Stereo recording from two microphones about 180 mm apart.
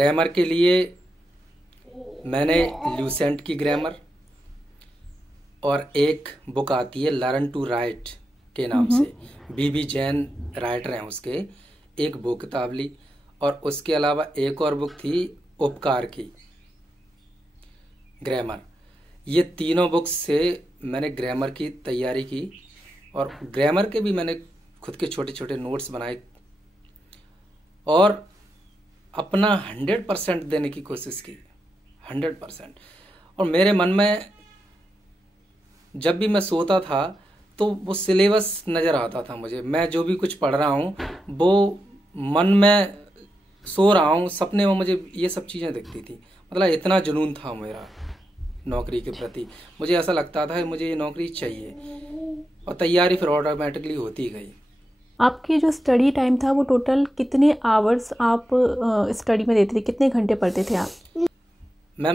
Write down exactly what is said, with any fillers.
Grammar के लिए मैंने ल्यूसेंट की ग्रामर और एक बुक आती है लर्न टू राइट के नाम से, बीबी जैन राइटर हैं उसके, एक वो किताब ली और उसके अलावा एक और बुक थी उपकार की ग्रामर। ये तीनों बुक्स से मैंने ग्रामर की तैयारी की और ग्रामर के भी मैंने खुद के छोटे छोटे नोट्स बनाए और अपना हंड्रेड परसेंट देने की कोशिश की, हंड्रेड परसेंट। और मेरे मन में जब भी मैं सोता था तो वो सिलेबस नज़र आता था मुझे, मैं जो भी कुछ पढ़ रहा हूँ वो मन में सो रहा हूँ, सपने में मुझे ये सब चीज़ें दिखती थी। मतलब इतना जुनून था मेरा नौकरी के प्रति, मुझे ऐसा लगता था कि मुझे ये नौकरी चाहिए और तैयारी फिर ऑटोमेटिकली होती गई। आपकी जो स्टडी टाइम था वो टोटल कितने आवर्स आप स्टडी में देते थे, कितने घंटे पढ़ते थे आप?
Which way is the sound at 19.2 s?
5° left (ahead or behind).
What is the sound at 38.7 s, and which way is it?
Speech, 5° left (ahead or behind).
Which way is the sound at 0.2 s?
5° left (ahead or behind).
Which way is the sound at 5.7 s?
5° left (ahead or behind).